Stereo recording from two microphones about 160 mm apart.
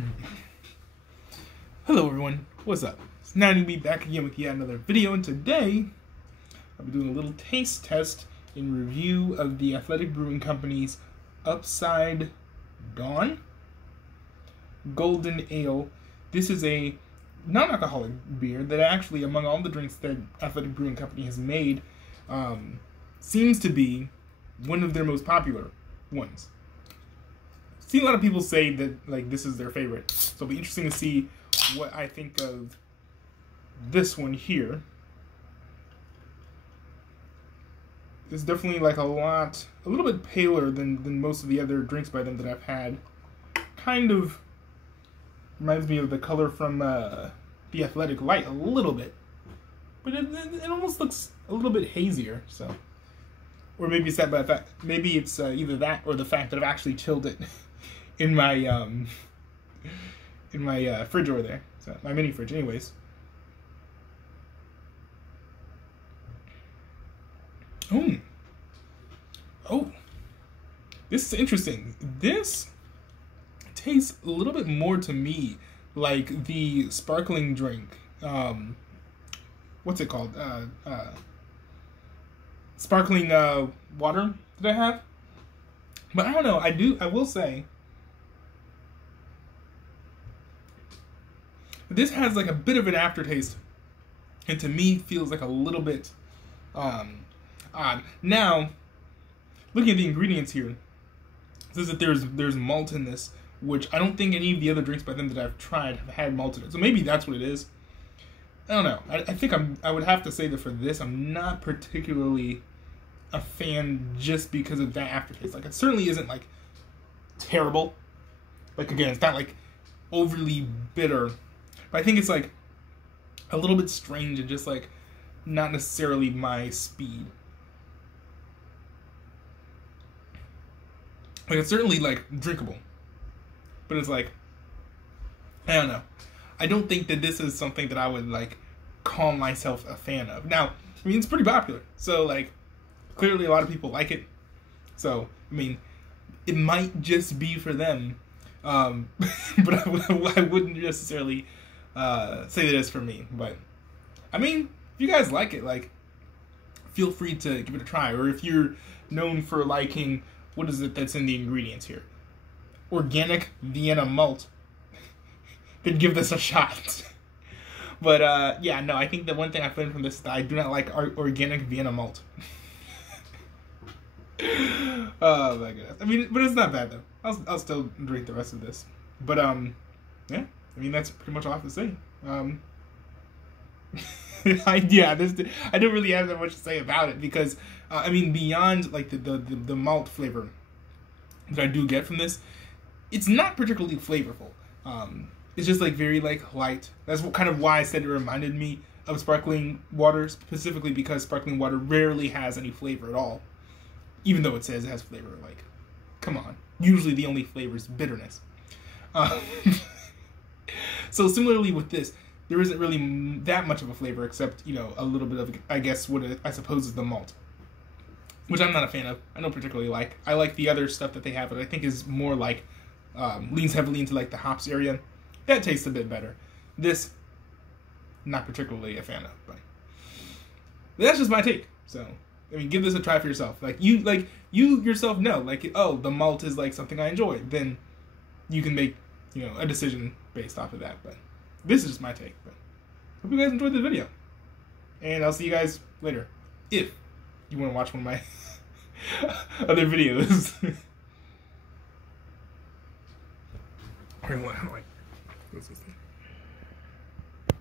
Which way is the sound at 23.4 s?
Centre (ahead or behind).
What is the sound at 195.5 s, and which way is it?
Speech, 5° left (ahead or behind).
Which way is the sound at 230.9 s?
5° left (ahead or behind).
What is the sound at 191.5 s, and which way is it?
Speech, centre (ahead or behind).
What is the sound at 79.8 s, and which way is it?
Speech, 10° left (ahead or behind).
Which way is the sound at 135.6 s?
5° left (ahead or behind).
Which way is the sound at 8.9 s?
15° left (ahead or behind).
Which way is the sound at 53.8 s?
5° left (ahead or behind).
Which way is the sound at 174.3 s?
Centre (ahead or behind).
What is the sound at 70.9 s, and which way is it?
Speech, 5° left (ahead or behind).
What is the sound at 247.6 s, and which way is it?
Speech, 5° left (ahead or behind).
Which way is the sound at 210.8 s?
10° left (ahead or behind).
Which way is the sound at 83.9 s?
5° right (ahead or behind).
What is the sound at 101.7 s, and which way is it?
Speech, 5° left (ahead or behind).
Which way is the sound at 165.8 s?
5° left (ahead or behind).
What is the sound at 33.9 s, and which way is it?
Speech, 5° left (ahead or behind).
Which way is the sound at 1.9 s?
5° left (ahead or behind).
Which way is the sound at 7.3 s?
5° left (ahead or behind).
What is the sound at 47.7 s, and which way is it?
Speech, 5° right (ahead or behind).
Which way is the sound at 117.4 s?
15° right (ahead or behind).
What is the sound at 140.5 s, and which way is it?
Speech, centre (ahead or behind).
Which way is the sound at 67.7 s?
5° left (ahead or behind).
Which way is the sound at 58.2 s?
10° left (ahead or behind).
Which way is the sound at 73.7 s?
Centre (ahead or behind).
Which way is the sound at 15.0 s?
15° left (ahead or behind).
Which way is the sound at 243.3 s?
Centre (ahead or behind).